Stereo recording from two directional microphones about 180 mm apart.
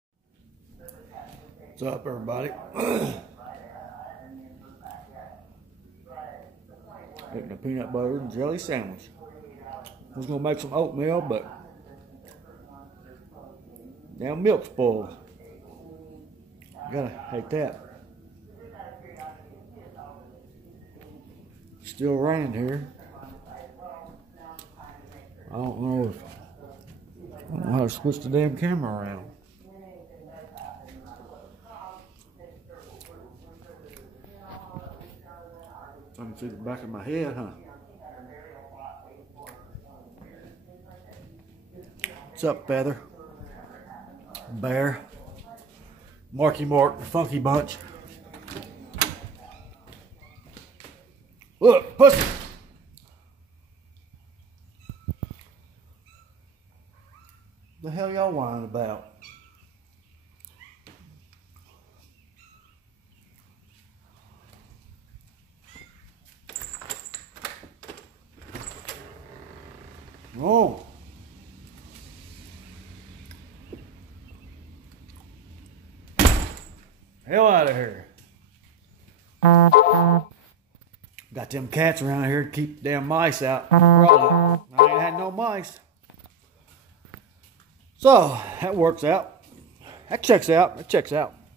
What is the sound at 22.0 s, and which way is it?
Speech, 20° right (ahead or behind).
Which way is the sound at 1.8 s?
20° right (ahead or behind).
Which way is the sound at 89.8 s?
20° right (ahead or behind).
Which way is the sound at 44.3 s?
Centre (ahead or behind).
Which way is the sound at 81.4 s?
15° right (ahead or behind).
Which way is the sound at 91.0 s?
20° right (ahead or behind).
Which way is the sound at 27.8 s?
10° right (ahead or behind).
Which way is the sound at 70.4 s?
50° right (ahead or behind).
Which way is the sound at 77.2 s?
50° right (ahead or behind).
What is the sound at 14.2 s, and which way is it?
Speech, 20° right (ahead or behind).